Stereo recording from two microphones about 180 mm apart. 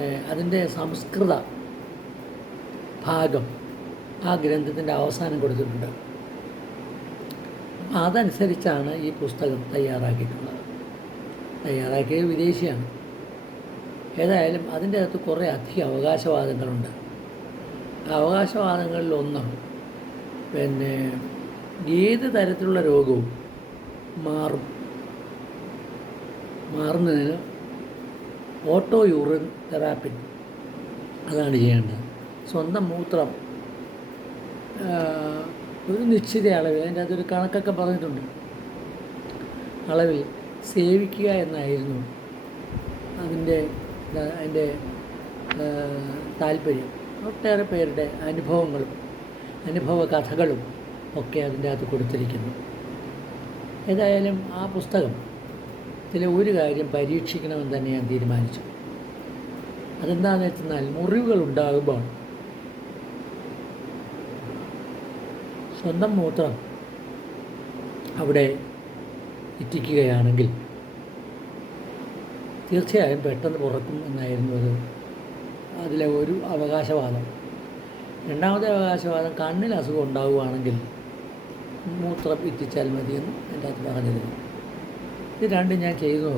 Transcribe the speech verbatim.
അതിൻ്റെ സംസ്കൃത ഭാഗം ആ ഗ്രന്ഥത്തിൻ്റെ അവസാനം കൊടുത്തിട്ടുണ്ട്. അതനുസരിച്ചാണ് ഈ പുസ്തകം തയ്യാറാക്കിയിട്ടുള്ളത്. തയ്യാറാക്കിയത് വിദേശിയാണ്. ഏതായാലും അതിൻ്റെ അകത്ത് കുറേ അധികം അവകാശവാദങ്ങളുണ്ട്. ആ അവകാശവാദങ്ങളിലൊന്ന് പിന്നെ ഏത് തരത്തിലുള്ള രോഗവും മാറും മാറുന്നതിന് ഓട്ടോ യൂറിൻ തെറാപ്പി അതാണ് ചെയ്യേണ്ടത്. സ്വന്തം മൂത്രം ഒരു നിശ്ചിത അളവിൽ, അതിൻ്റെ അതൊരു കണക്കൊക്കെ പറഞ്ഞിട്ടുണ്ട്, അളവിൽ സേവിക്കുക എന്നായിരുന്നു അതിൻ്റെ അതിൻ്റെ താല്പര്യം. ഒട്ടേറെ പേരുടെ അനുഭവങ്ങളും അനുഭവ കഥകളും ഒക്കെ അതിൻ്റെ അകത്ത് കൊടുത്തിരിക്കുന്നു. ഏതായാലും ആ പുസ്തകത്തിലെ ഒരു കാര്യം പരീക്ഷിക്കണമെന്ന് തന്നെ ഞാൻ തീരുമാനിച്ചു. അതെന്താണെന്ന് വെച്ചാൽ മുറിവുകൾ ഉണ്ടാകുമ്പോൾ സ്വന്തം മൂത്രം അവിടെ ഇറ്റിക്കുകയാണെങ്കിൽ തീർച്ചയായും പെട്ടെന്ന് പുറക്കും എന്നായിരുന്നു അത് അതിലെ ഒരു അവകാശവാദം. രണ്ടാമത്തെ അവകാശവാദം കണ്ണിൽ അസുഖം ഉണ്ടാവുകയാണെങ്കിൽ മൂത്രം ഇറ്റിച്ചാൽ മതിയെന്ന് എൻ്റെ അത് പറഞ്ഞിരുന്നു. ഇത് രണ്ടും ഞാൻ ചെയ്തു നോക്കി.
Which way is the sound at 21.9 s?
25° left (ahead or behind).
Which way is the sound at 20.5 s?
25° left (ahead or behind).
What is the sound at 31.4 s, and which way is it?
Speech, 30° left (ahead or behind).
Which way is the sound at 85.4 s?
25° left (ahead or behind).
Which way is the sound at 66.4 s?
25° left (ahead or behind).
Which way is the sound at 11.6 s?
25° left (ahead or behind).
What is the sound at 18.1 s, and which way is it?
Speech, 25° left (ahead or behind).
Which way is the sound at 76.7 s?
30° left (ahead or behind).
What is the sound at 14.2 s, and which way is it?
Speech, 25° left (ahead or behind).